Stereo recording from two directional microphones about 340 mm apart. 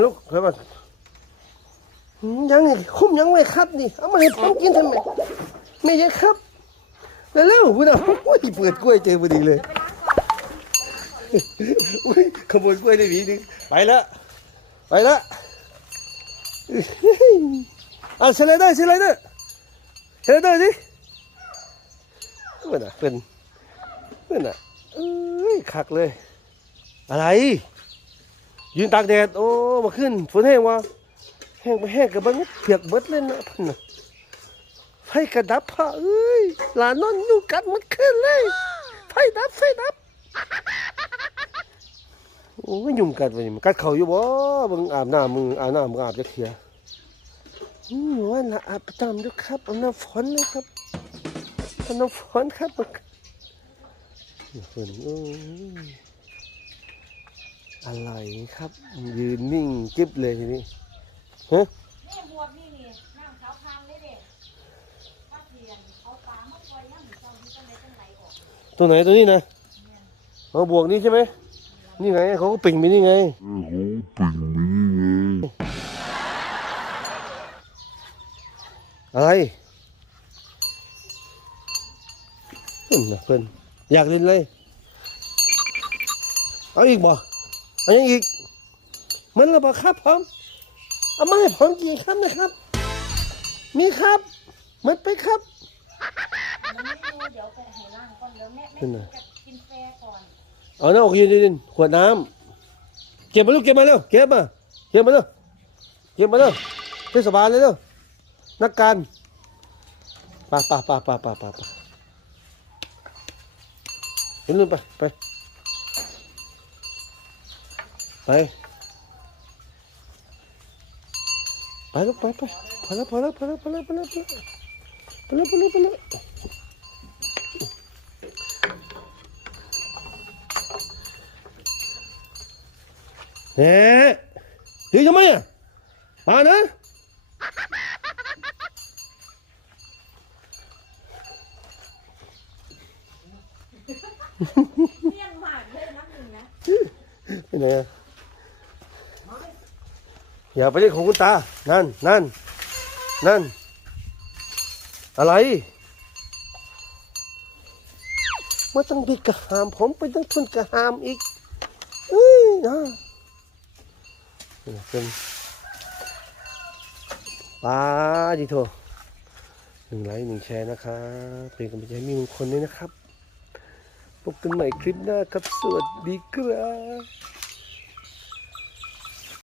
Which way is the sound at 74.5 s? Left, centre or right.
Right.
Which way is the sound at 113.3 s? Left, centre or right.
Centre.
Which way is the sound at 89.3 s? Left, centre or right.
Left.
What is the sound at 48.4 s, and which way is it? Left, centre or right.
Speech, centre.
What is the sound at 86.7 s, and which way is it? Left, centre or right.
Speech, left.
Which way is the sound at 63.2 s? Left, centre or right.
Centre.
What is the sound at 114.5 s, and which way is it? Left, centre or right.
Speech, centre.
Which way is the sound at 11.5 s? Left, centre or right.
Left.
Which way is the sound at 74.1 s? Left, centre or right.
Centre.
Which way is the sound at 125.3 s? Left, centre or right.
Left.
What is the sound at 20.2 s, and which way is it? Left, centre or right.
Speech, centre.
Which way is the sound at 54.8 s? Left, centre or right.
Centre.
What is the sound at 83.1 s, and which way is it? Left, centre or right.
Speech, left.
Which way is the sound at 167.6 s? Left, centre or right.
Centre.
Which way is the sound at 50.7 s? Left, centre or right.
Centre.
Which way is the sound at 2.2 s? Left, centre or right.
Centre.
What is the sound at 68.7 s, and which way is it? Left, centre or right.
Speech, centre.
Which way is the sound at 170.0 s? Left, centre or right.
Centre.